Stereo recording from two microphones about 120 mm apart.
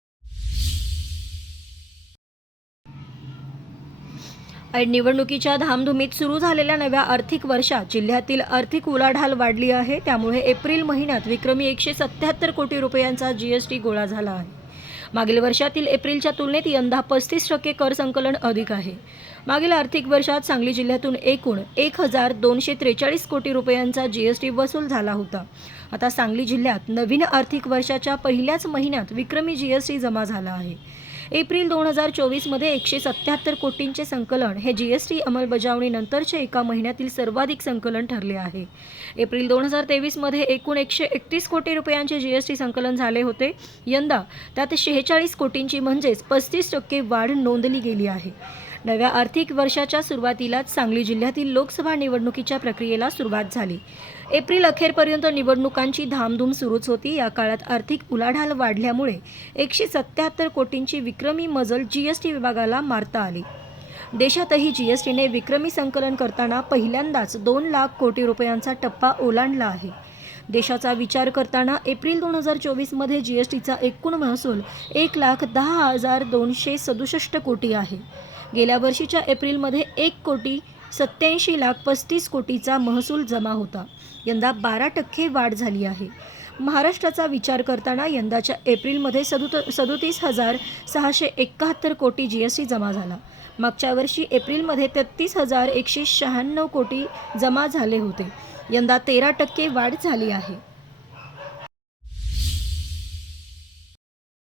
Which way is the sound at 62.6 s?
20° right (ahead or behind).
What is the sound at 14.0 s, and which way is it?
A woman's voice, 20° right (ahead or behind).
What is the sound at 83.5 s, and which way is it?
A woman's voice, 25° right (ahead or behind).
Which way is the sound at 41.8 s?
15° right (ahead or behind).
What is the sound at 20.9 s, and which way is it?
A woman's voice, 15° right (ahead or behind).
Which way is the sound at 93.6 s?
25° right (ahead or behind).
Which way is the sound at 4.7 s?
10° right (ahead or behind).